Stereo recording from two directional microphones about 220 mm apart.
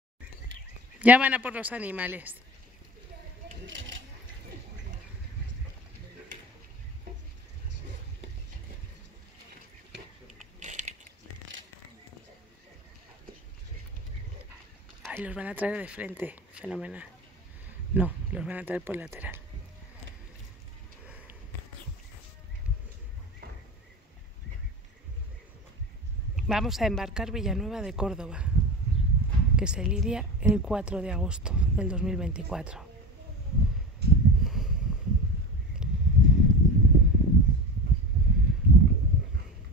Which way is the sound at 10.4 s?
35° right (ahead or behind).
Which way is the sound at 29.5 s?
5° right (ahead or behind).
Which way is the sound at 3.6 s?
60° right (ahead or behind).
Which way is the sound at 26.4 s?
Centre (ahead or behind).